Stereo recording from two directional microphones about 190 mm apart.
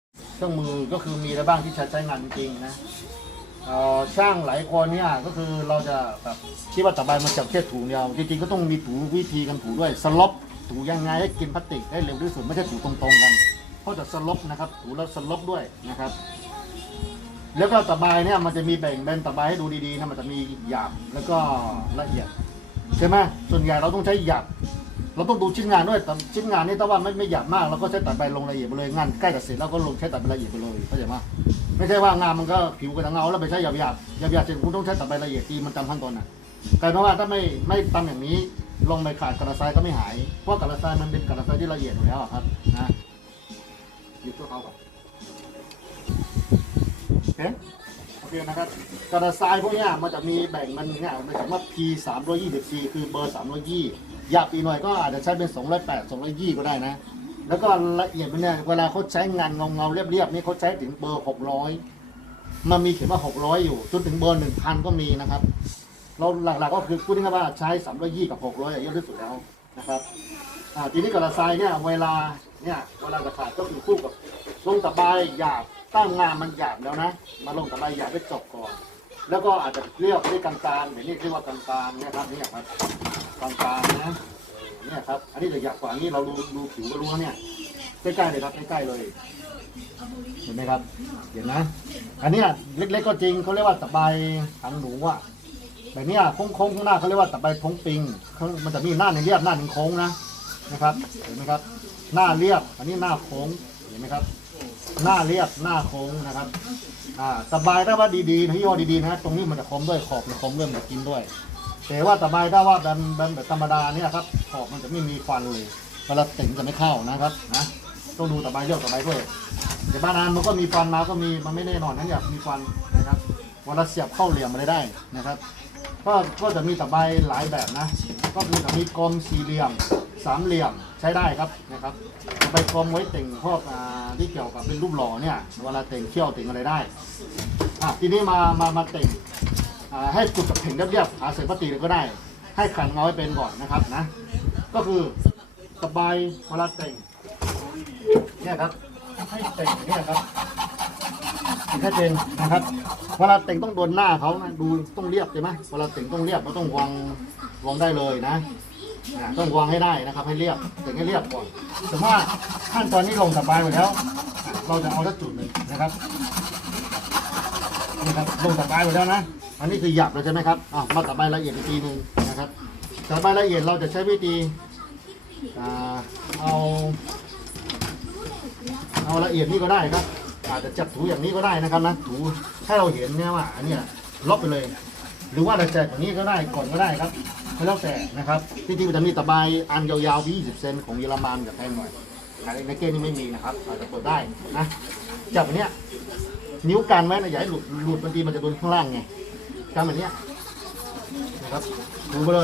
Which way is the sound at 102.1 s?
20° left (ahead or behind).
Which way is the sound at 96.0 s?
20° left (ahead or behind).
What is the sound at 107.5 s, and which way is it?
Speech, 15° left (ahead or behind).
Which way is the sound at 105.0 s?
15° left (ahead or behind).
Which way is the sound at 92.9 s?
25° left (ahead or behind).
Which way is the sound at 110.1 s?
30° left (ahead or behind).